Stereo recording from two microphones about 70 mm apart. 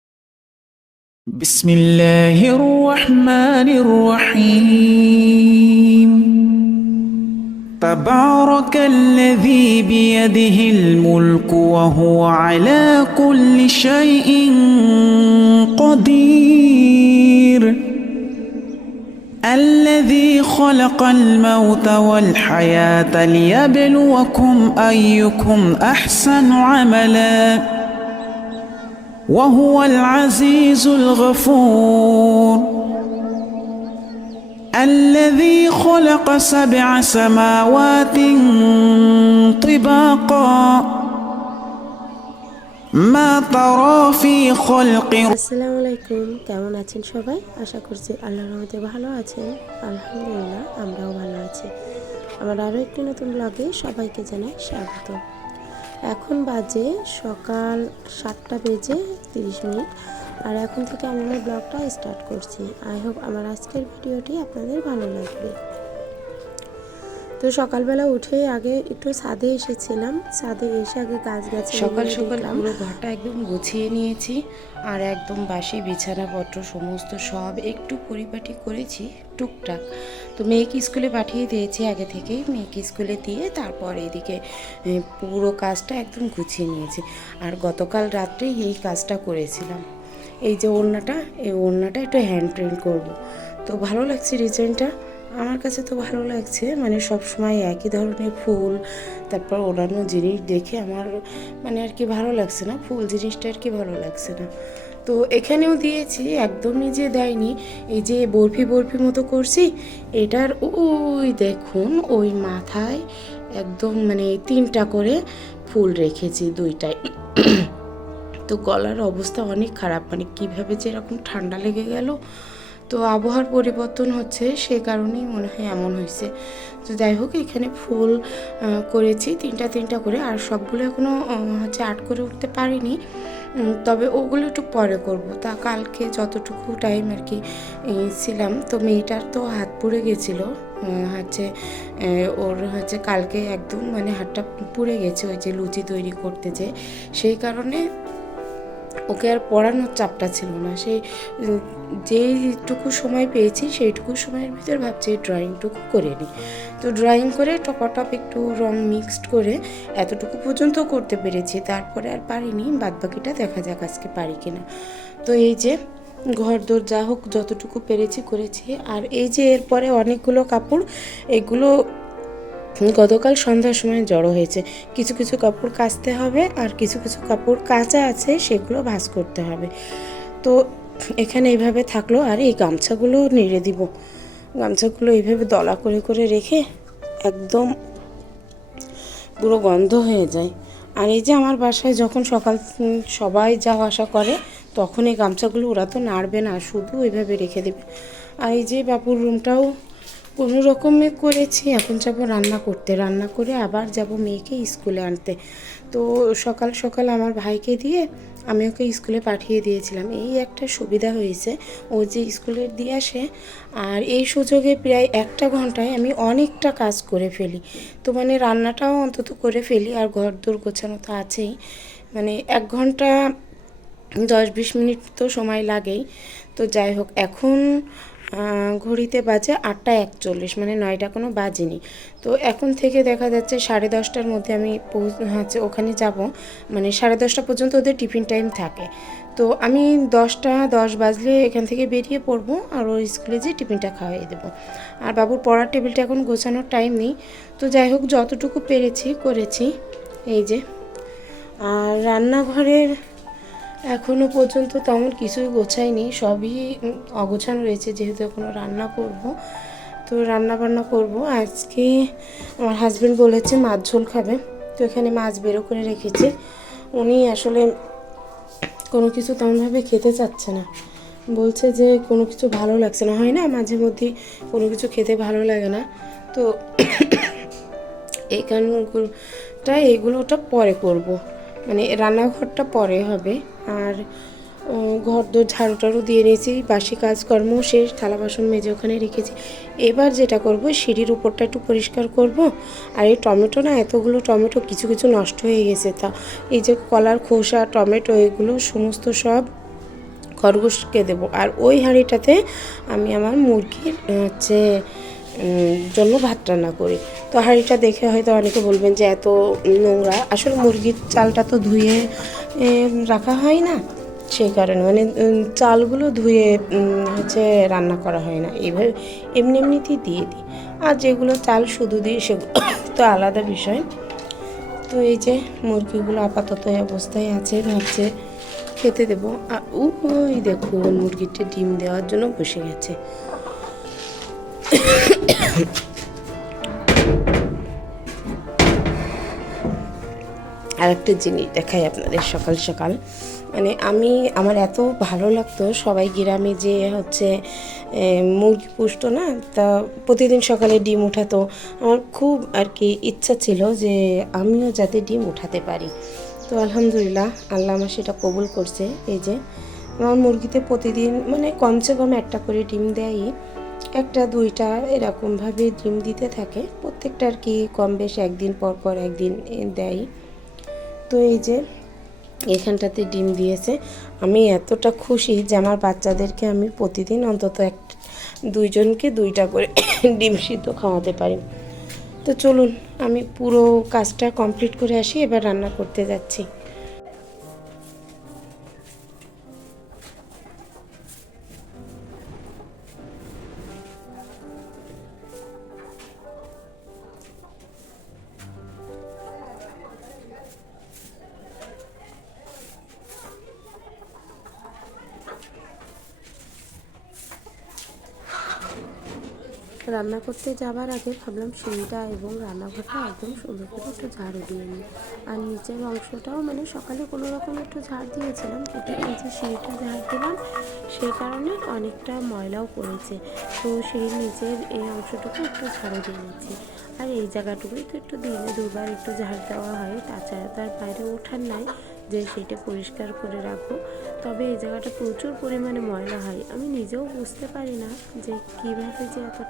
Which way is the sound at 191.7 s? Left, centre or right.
Left.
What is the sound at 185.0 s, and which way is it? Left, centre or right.
A woman's voice, left.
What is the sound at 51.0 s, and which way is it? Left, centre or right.
A woman's voice, right.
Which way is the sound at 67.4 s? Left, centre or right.
Right.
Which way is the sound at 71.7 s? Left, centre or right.
Centre.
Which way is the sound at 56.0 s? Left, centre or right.
Right.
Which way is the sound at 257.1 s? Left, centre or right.
Centre.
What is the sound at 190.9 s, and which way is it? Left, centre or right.
A woman's voice, left.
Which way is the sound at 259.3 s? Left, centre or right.
Left.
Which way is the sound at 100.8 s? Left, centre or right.
Left.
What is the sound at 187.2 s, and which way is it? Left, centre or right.
Speech, left.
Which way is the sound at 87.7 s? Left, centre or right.
Left.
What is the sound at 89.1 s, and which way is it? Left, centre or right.
A woman's voice, left.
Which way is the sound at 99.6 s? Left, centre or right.
Left.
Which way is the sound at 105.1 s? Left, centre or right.
Left.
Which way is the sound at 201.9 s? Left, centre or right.
Left.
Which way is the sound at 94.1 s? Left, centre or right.
Left.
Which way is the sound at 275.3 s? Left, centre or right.
Centre.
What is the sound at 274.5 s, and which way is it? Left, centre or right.
Speech, left.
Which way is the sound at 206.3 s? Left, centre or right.
Left.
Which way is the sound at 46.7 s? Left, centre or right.
Right.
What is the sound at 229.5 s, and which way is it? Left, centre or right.
A woman's voice, centre.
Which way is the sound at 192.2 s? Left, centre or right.
Left.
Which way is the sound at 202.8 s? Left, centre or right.
Left.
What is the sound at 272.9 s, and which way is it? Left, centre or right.
A woman's voice, left.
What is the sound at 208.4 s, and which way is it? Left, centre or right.
A woman's voice, left.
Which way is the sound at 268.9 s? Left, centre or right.
Left.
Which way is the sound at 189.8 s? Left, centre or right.
Left.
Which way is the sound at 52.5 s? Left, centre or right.
Right.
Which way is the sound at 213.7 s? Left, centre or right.
Left.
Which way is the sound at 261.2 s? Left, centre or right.
Centre.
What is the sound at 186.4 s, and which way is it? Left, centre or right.
A woman's voice, left.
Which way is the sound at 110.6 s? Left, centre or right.
Centre.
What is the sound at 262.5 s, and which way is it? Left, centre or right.
A woman's voice, centre.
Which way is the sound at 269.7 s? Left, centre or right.
Left.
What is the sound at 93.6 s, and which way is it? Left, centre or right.
A woman's voice, left.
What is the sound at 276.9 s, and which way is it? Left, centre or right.
Music, left.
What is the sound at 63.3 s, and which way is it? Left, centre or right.
A woman's voice, right.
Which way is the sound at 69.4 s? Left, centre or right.
Right.